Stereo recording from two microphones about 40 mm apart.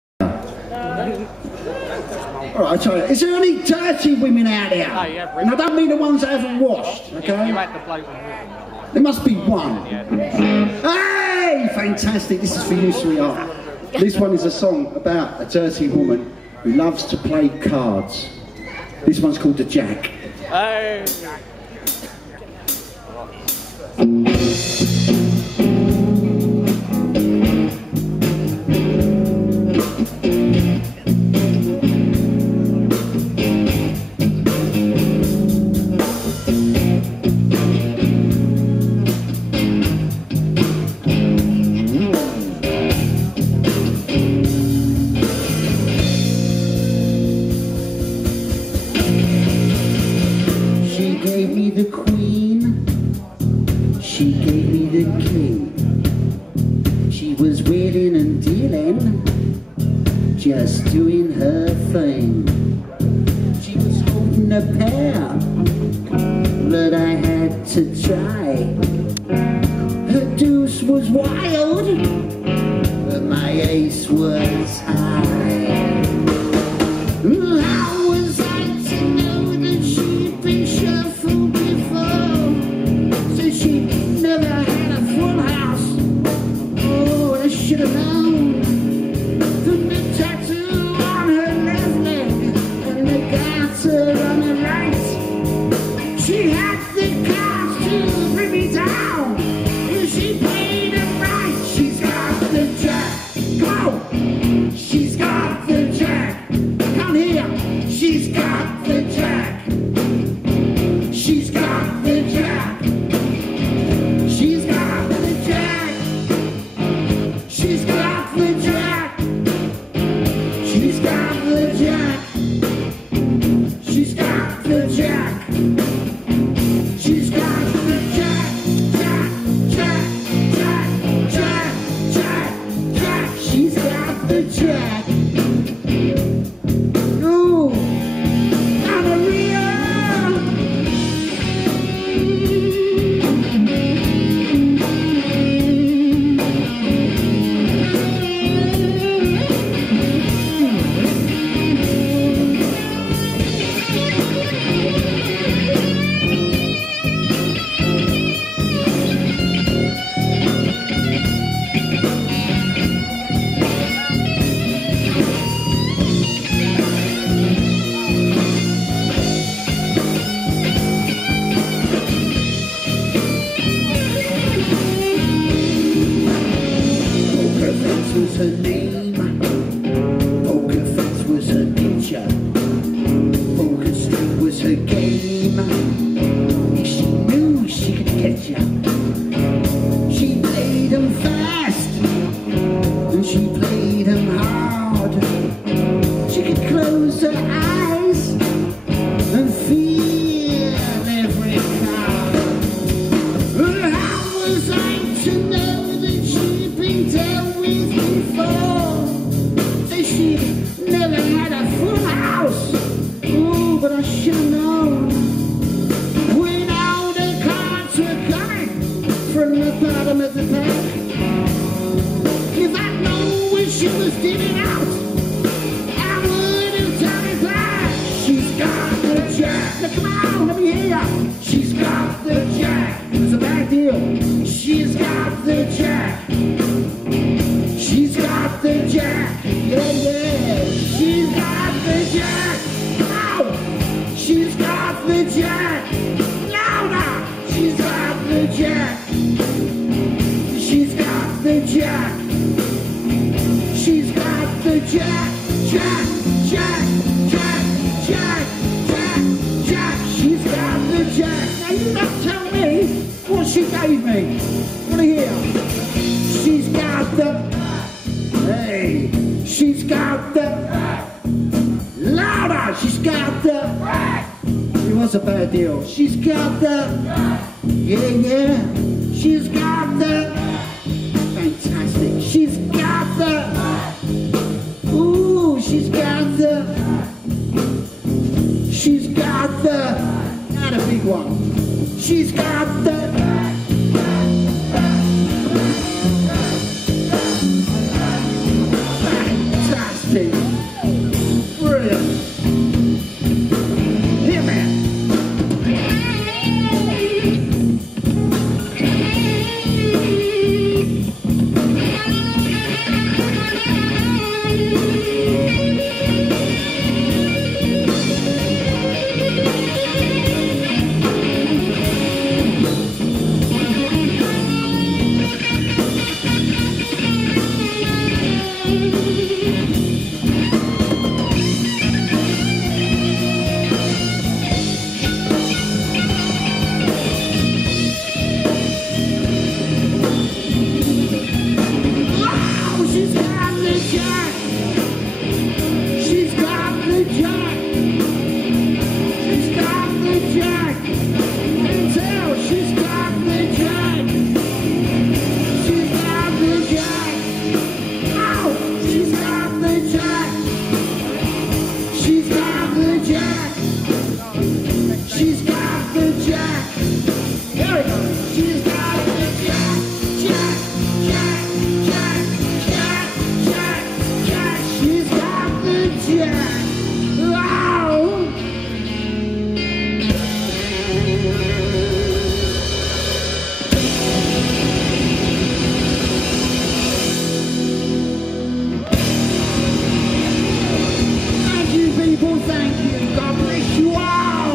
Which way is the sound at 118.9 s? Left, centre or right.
Centre.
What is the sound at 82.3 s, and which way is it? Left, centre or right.
Music, centre.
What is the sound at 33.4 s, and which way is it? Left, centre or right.
Music, centre.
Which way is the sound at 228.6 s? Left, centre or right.
Centre.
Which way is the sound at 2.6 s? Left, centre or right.
Centre.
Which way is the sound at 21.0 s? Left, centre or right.
Centre.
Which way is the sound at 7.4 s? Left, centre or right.
Centre.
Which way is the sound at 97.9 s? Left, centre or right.
Centre.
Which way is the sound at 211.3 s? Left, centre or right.
Centre.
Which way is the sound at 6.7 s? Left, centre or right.
Left.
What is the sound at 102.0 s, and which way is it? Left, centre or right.
Music, centre.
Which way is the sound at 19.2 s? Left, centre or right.
Centre.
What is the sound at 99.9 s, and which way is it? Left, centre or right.
Music, centre.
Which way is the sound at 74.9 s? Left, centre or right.
Centre.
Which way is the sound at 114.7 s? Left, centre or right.
Centre.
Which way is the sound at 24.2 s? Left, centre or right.
Centre.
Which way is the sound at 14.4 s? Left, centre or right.
Left.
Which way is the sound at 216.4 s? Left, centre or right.
Left.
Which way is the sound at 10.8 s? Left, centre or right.
Centre.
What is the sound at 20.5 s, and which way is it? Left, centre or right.
Speech, centre.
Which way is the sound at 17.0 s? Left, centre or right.
Left.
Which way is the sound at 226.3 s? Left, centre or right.
Left.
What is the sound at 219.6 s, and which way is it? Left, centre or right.
Music, centre.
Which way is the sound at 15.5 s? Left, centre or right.
Left.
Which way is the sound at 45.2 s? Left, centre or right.
Centre.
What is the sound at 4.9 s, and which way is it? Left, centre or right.
A man's voice, centre.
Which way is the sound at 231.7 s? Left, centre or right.
Centre.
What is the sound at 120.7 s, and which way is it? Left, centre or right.
Music, centre.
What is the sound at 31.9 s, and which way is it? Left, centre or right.
Music, centre.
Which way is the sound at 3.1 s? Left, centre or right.
Left.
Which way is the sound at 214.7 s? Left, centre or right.
Centre.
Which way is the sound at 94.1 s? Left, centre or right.
Centre.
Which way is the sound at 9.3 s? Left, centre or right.
Centre.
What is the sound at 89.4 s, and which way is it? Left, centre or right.
Music, centre.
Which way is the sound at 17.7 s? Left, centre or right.
Centre.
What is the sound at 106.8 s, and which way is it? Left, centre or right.
Music, centre.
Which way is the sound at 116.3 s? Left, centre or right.
Centre.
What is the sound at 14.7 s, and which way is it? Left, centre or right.
A man's voice, centre.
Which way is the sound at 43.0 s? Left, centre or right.
Centre.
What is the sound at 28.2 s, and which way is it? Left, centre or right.
Music, centre.